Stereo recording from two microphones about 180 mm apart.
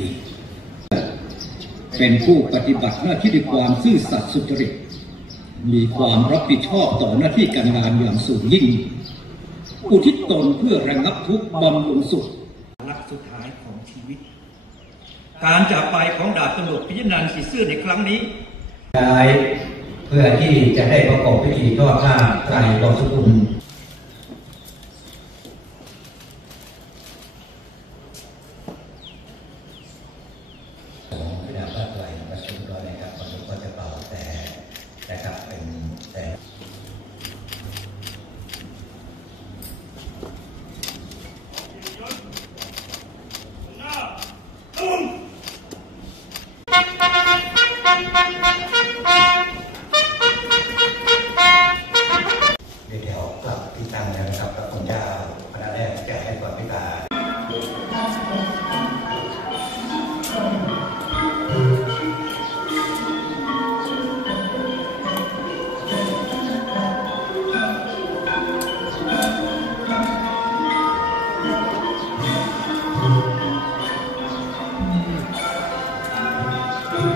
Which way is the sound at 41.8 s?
45° left (ahead or behind).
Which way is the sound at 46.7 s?
25° right (ahead or behind).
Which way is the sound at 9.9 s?
35° right (ahead or behind).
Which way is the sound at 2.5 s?
40° right (ahead or behind).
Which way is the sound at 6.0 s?
35° right (ahead or behind).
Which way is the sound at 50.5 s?
25° right (ahead or behind).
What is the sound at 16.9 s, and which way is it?
A man's voice, 55° right (ahead or behind).